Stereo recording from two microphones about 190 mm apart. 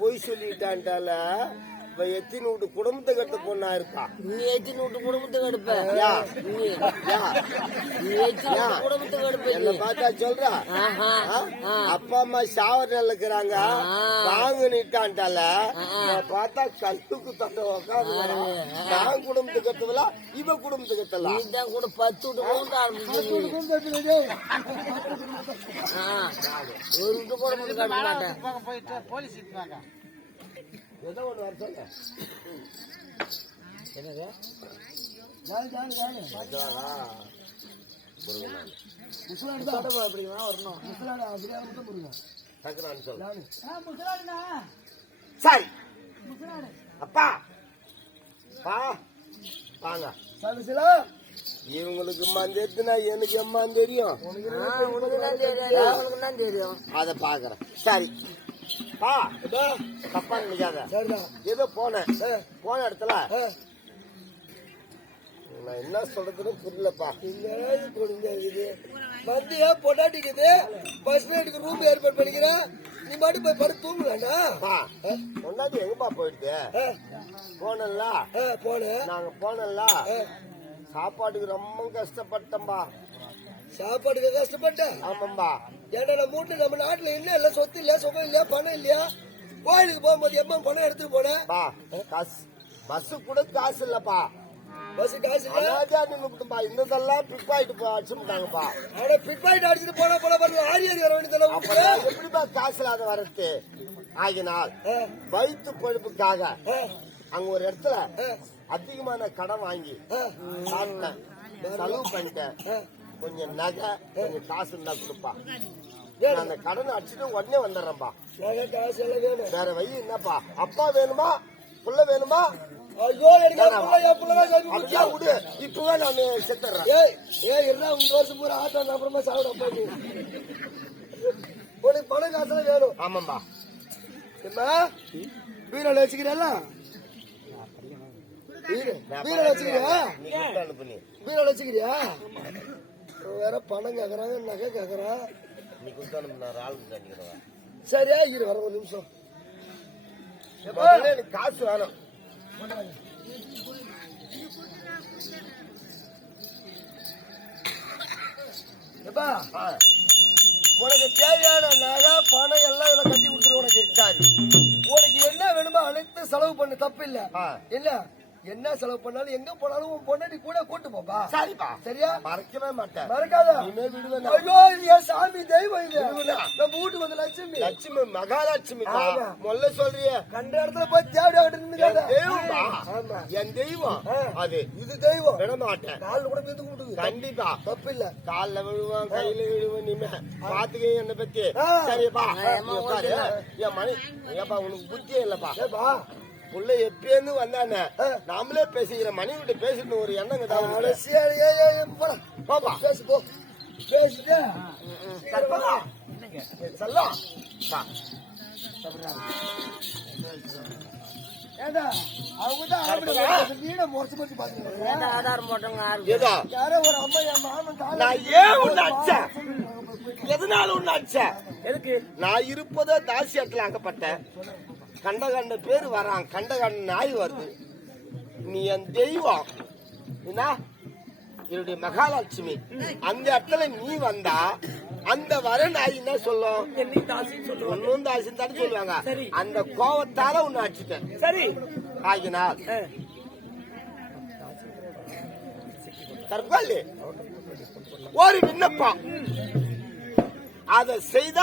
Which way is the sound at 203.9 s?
35° left (ahead or behind).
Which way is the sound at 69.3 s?
30° left (ahead or behind).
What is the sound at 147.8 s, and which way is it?
Speech, 25° right (ahead or behind).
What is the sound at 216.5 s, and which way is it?
Speech, 15° left (ahead or behind).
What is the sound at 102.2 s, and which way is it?
Speech, 20° left (ahead or behind).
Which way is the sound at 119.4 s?
15° left (ahead or behind).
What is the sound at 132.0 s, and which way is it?
Speech, 20° left (ahead or behind).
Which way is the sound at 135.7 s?
10° right (ahead or behind).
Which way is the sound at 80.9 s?
20° left (ahead or behind).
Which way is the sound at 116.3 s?
20° left (ahead or behind).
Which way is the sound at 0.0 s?
15° left (ahead or behind).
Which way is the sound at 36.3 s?
15° left (ahead or behind).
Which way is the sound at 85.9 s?
35° left (ahead or behind).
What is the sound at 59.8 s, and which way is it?
Speech, centre (ahead or behind).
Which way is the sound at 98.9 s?
30° left (ahead or behind).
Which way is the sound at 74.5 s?
20° left (ahead or behind).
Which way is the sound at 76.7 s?
35° left (ahead or behind).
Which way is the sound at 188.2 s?
Centre (ahead or behind).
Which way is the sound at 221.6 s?
15° right (ahead or behind).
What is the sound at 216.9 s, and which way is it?
Speech, centre (ahead or behind).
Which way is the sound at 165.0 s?
15° right (ahead or behind).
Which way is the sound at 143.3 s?
20° right (ahead or behind).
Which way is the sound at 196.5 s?
5° left (ahead or behind).